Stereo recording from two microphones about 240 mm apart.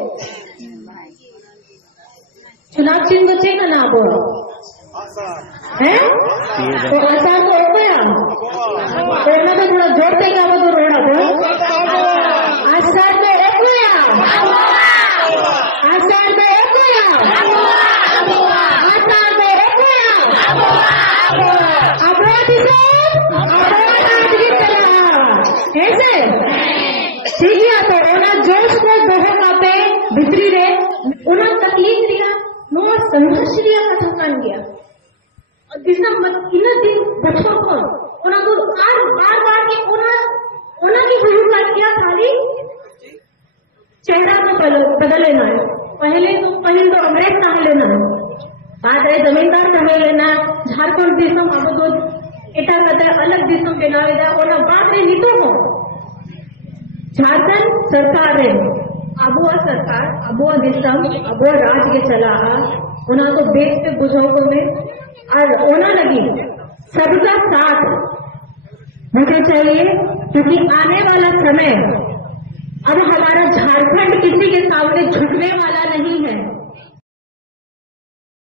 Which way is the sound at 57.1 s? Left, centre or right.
Right.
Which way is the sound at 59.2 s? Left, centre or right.
Right.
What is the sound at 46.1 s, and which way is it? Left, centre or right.
A man's voice, right.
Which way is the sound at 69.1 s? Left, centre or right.
Right.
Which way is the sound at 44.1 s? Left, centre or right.
Right.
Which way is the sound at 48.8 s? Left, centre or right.
Right.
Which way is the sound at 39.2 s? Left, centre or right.
Right.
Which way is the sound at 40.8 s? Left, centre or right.
Right.